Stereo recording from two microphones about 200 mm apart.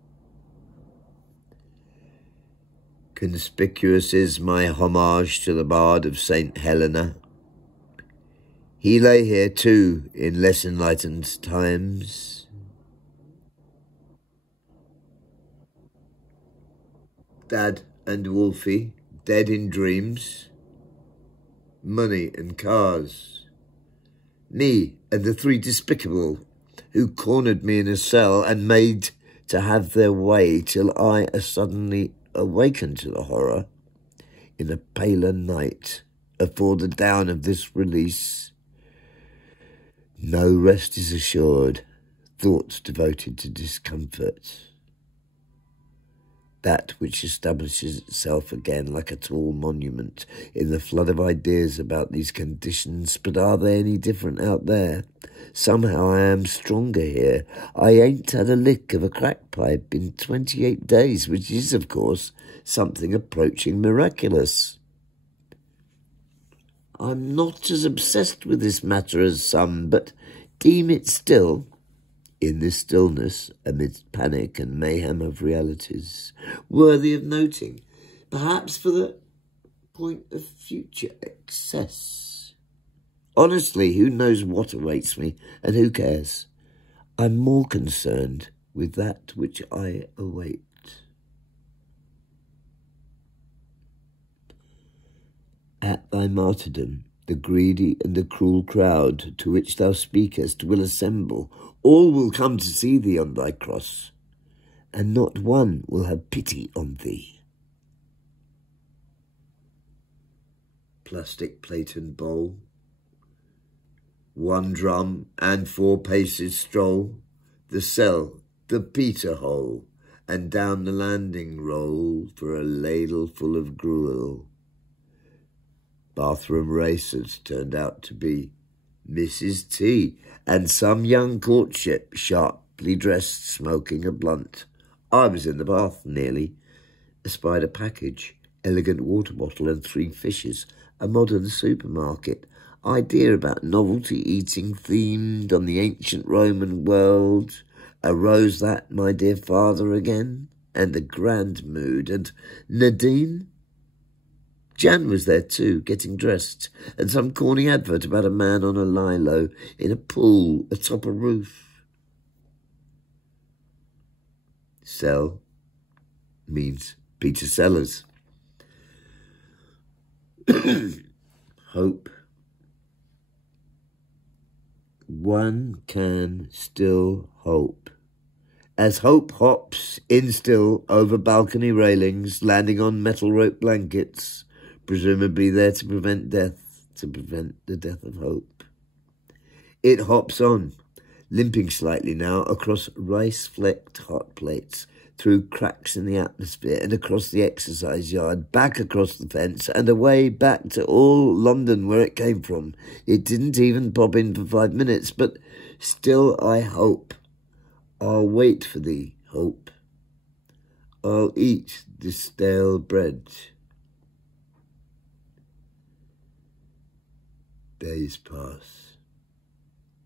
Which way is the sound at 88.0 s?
40° right (ahead or behind).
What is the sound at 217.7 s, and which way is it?
Speech, 40° right (ahead or behind).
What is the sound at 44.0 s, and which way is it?
Speech, 45° right (ahead or behind).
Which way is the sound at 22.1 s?
45° right (ahead or behind).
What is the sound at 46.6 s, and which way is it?
Speech, 45° right (ahead or behind).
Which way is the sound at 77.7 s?
30° right (ahead or behind).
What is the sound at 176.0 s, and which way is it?
Speech, 30° right (ahead or behind).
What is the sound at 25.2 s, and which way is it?
Speech, centre (ahead or behind).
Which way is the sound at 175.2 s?
25° right (ahead or behind).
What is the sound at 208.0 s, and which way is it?
Speech, 40° right (ahead or behind).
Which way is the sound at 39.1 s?
45° right (ahead or behind).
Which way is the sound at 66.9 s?
35° right (ahead or behind).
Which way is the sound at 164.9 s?
45° right (ahead or behind).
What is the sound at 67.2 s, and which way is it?
Speech, 40° right (ahead or behind).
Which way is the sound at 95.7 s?
30° right (ahead or behind).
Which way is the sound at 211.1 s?
35° right (ahead or behind).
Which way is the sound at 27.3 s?
35° right (ahead or behind).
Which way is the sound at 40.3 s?
45° right (ahead or behind).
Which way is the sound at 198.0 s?
45° right (ahead or behind).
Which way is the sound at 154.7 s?
45° right (ahead or behind).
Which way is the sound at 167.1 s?
40° right (ahead or behind).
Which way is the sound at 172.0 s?
50° right (ahead or behind).